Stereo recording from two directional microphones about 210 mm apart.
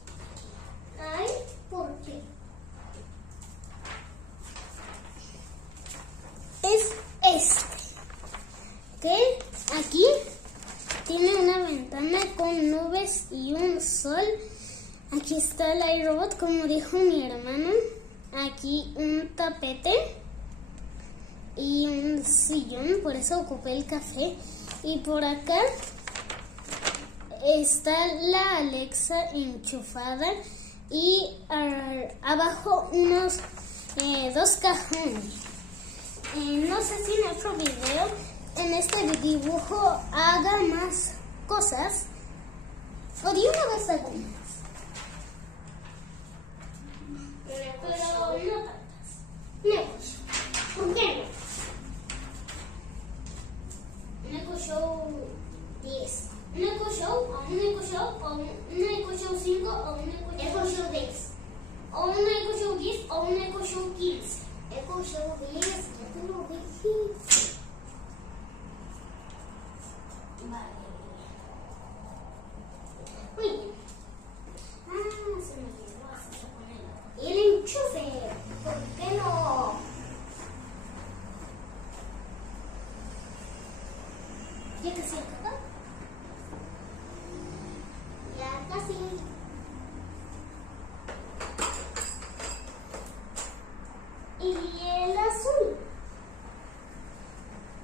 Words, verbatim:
I fourteen. Es este. Que aquí tiene una ventana con nubes y un sol. Aquí está el iRobot, como dijo mi hermano. Aquí un tapete y un sillón, por eso ocupé el café. Y por acá está la Alexa enchufada y uh, abajo unos eh, dos cajones. Eh, no sé si en otro video, en este dibujo, haga más cosas o de una vez algunas, pero no tantas. Negocio. ¿Por qué no? Un Eco Show diez. Un Eco Show o un Eco Show o un Eco Show cinco o un Eco Show diez. O un Eco Show diez o un Eco Show quince. Eco Show diez, ya te lo dije. Vale. Muy bien. Ah, se me quedó así a ponerlo. Y el enchufe, ¿por qué no? ¿Ya casi acaba? Ya casi. Y el azul.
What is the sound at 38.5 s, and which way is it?
Child singing, 15° left (ahead or behind).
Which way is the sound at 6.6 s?
10° left (ahead or behind).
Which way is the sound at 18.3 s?
15° left (ahead or behind).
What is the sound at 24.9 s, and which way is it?
Child singing, 15° left (ahead or behind).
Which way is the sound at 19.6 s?
15° left (ahead or behind).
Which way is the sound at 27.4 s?
15° left (ahead or behind).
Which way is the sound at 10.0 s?
15° left (ahead or behind).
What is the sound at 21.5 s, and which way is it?
A woman's voice, 15° left (ahead or behind).